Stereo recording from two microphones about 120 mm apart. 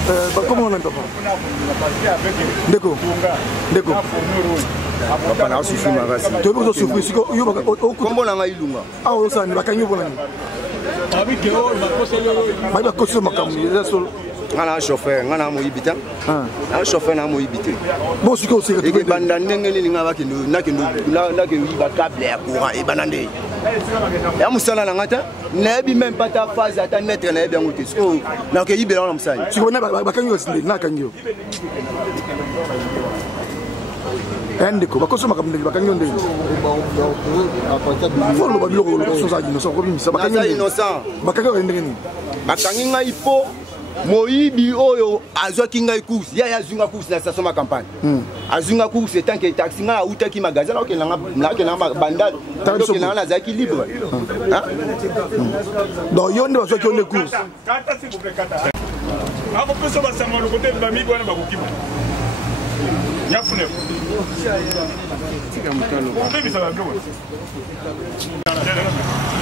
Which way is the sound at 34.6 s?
20° left (ahead or behind).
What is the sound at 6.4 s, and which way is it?
Speech, 20° left (ahead or behind).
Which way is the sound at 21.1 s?
10° right (ahead or behind).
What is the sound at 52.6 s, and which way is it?
Speech, 25° left (ahead or behind).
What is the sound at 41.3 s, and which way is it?
A man's voice, 20° left (ahead or behind).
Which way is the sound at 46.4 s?
5° right (ahead or behind).